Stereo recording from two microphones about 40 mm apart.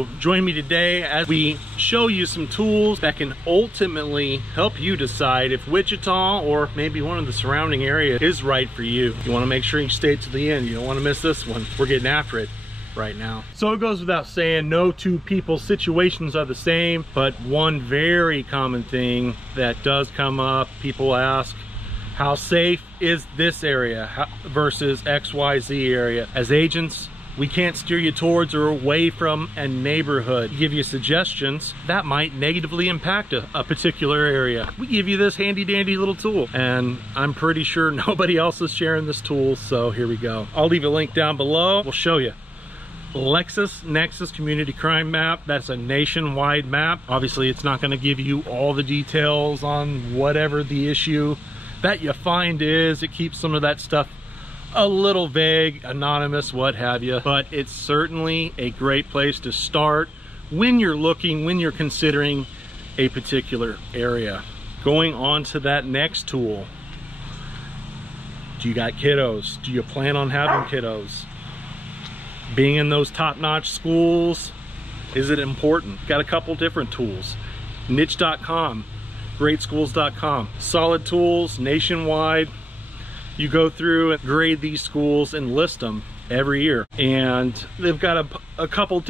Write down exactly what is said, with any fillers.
Join me today as we show you some tools that can ultimately help you decide if Wichita or maybe one of the surrounding areas is right for you. You want to make sure you stay to the end. You don't want to miss this one. We're getting after it right now. So it goes without saying, no two people's situations are the same, but one very common thing that does come up, people ask, how safe is this area versus X Y Z area? As agents, we can't steer you towards or away from a neighborhood. We give you suggestions that might negatively impact a, a particular area. We give you this handy dandy little tool, and I'm pretty sure nobody else is sharing this tool, so here we go. I'll leave a link down below. We'll show you. LexisNexis Community Crime Map. That's a nationwide map. Obviously, it's not going to give you all the details on whatever the issue that you find is. It keeps some of that stuff a little vague, anonymous, what have you, but it's certainly a great place to start when you're looking, when you're considering a particular area. Going on to that next tool. Do you got kiddos? Do you plan on having kiddos? Being in those top-notch schools, is it important? Got a couple different tools. niche dot com, great schools dot com, solid tools nationwide. You go through and grade these schools and list them every year, and they've got a, a couple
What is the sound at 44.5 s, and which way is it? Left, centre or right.
Speech, right.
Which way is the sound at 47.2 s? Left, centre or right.
Right.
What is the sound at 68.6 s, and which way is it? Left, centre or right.
Speech, right.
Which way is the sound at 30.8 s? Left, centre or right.
Right.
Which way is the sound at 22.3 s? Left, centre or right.
Right.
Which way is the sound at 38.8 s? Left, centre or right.
Right.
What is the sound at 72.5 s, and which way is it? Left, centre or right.
Speech, right.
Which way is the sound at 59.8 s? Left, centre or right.
Right.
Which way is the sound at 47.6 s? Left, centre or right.
Right.